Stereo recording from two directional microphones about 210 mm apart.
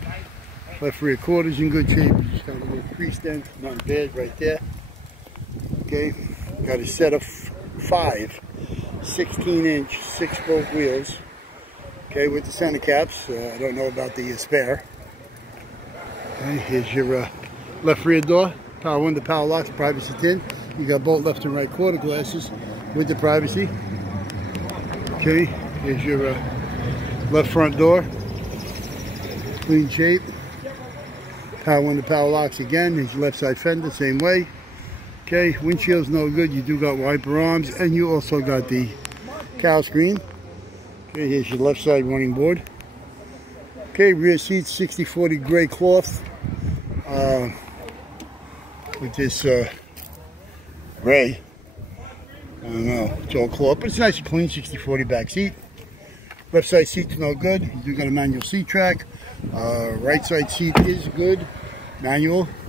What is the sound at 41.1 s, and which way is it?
Speech, 5° right (ahead or behind).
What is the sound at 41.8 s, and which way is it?
Speech, 5° right (ahead or behind).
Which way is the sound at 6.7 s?
10° right (ahead or behind).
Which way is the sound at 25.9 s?
Centre (ahead or behind).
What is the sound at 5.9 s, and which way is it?
Boat, 15° right (ahead or behind).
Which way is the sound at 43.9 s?
10° right (ahead or behind).